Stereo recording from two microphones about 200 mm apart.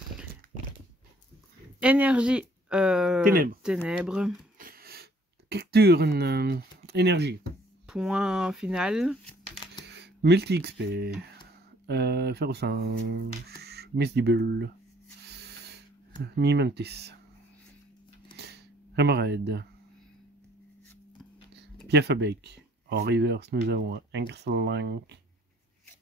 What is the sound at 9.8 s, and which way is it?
Speech, 55° right (ahead or behind).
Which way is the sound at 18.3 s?
55° right (ahead or behind).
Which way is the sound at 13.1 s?
55° right (ahead or behind).